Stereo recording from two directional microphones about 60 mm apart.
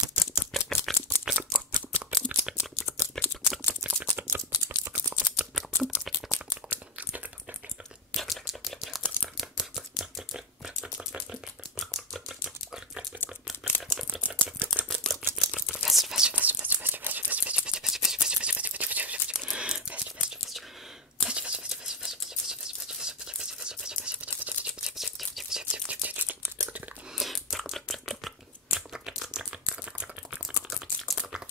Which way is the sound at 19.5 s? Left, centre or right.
Centre.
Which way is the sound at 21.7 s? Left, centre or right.
Centre.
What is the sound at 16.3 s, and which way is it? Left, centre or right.
Toothbrush, right.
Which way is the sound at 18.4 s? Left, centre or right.
Right.